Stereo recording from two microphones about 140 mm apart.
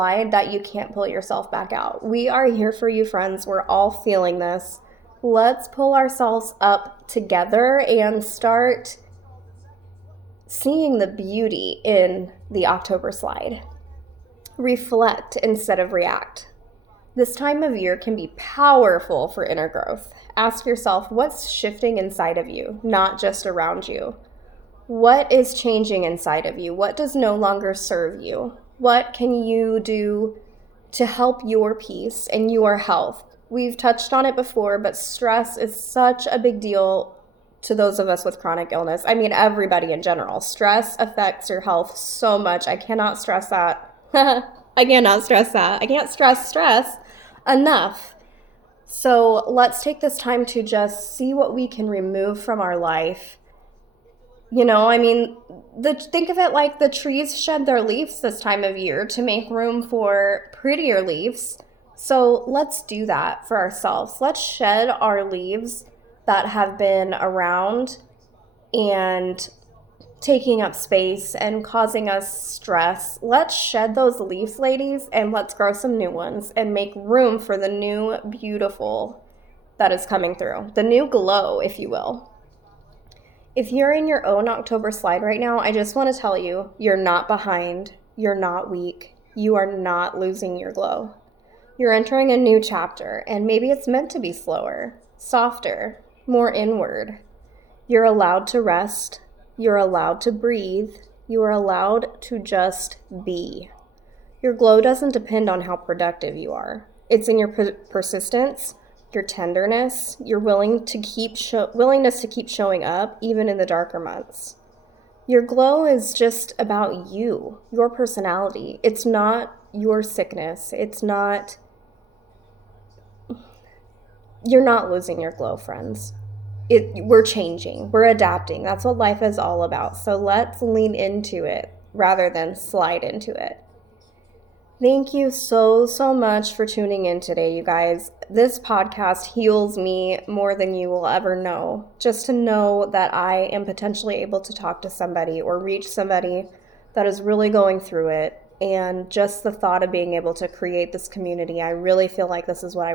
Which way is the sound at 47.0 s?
20° right (ahead or behind).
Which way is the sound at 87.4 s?
25° right (ahead or behind).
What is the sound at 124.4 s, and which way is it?
A woman's voice, 20° right (ahead or behind).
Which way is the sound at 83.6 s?
15° right (ahead or behind).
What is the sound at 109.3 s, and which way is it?
A woman's voice, 25° right (ahead or behind).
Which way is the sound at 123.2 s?
20° right (ahead or behind).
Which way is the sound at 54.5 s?
20° right (ahead or behind).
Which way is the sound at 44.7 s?
45° right (ahead or behind).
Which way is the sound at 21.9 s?
20° right (ahead or behind).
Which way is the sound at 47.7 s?
30° right (ahead or behind).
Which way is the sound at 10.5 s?
20° right (ahead or behind).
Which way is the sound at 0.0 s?
20° right (ahead or behind).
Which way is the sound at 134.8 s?
15° right (ahead or behind).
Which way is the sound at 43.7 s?
25° right (ahead or behind).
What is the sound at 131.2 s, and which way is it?
Speech, 25° right (ahead or behind).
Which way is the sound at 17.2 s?
20° right (ahead or behind).